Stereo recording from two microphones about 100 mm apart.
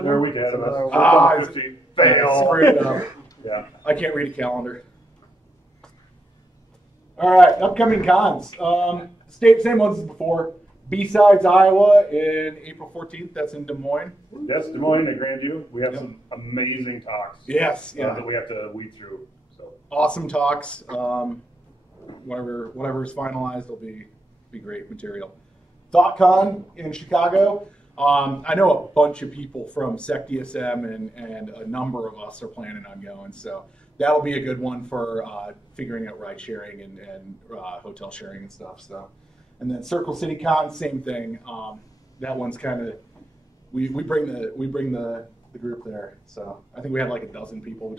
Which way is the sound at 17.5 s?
10° left (ahead or behind).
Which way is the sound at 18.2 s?
55° left (ahead or behind).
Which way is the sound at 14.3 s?
50° left (ahead or behind).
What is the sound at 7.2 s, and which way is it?
Speech, 5° left (ahead or behind).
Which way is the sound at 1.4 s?
55° left (ahead or behind).